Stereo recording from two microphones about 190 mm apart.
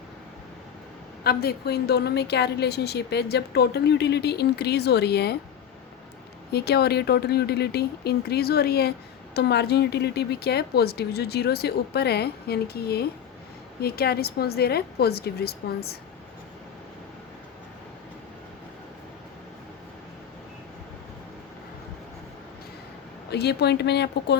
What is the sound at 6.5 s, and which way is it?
A woman's voice, 55° left (ahead or behind).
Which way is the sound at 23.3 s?
60° left (ahead or behind).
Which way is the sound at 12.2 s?
55° left (ahead or behind).